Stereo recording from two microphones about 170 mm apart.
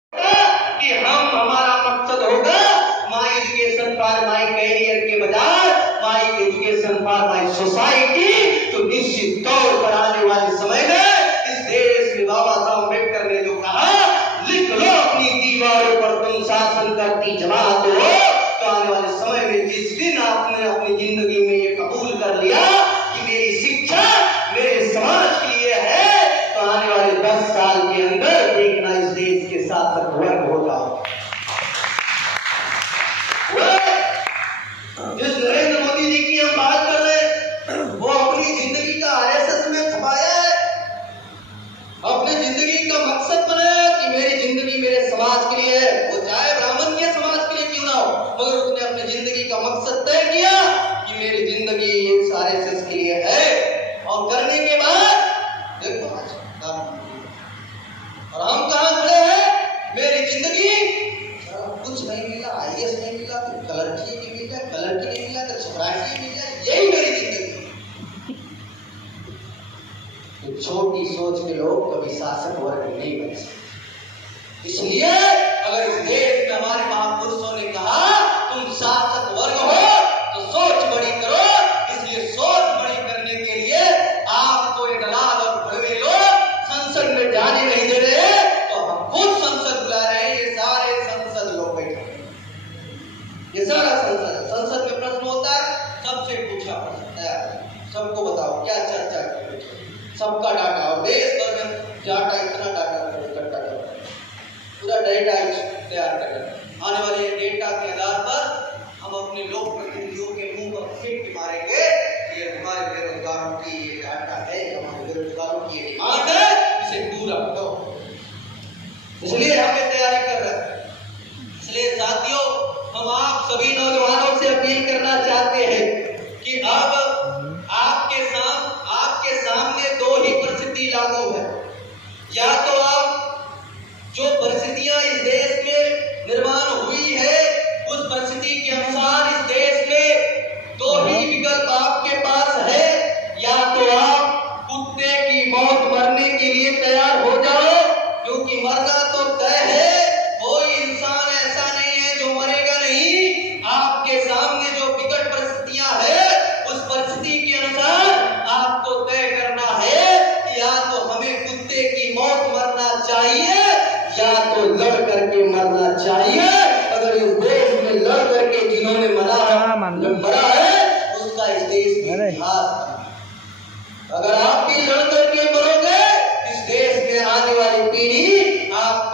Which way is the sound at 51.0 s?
30° right (ahead or behind).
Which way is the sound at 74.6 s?
30° right (ahead or behind).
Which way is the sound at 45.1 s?
30° right (ahead or behind).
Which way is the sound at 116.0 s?
40° right (ahead or behind).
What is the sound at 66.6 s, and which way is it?
Music, 30° right (ahead or behind).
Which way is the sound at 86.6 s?
30° right (ahead or behind).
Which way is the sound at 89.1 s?
30° right (ahead or behind).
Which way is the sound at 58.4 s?
30° right (ahead or behind).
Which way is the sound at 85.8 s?
30° right (ahead or behind).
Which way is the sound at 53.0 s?
30° right (ahead or behind).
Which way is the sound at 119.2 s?
40° right (ahead or behind).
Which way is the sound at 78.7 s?
30° right (ahead or behind).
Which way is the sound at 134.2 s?
40° right (ahead or behind).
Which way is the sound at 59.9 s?
30° right (ahead or behind).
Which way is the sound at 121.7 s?
35° right (ahead or behind).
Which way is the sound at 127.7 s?
40° right (ahead or behind).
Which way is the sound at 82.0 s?
30° right (ahead or behind).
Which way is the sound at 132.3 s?
40° right (ahead or behind).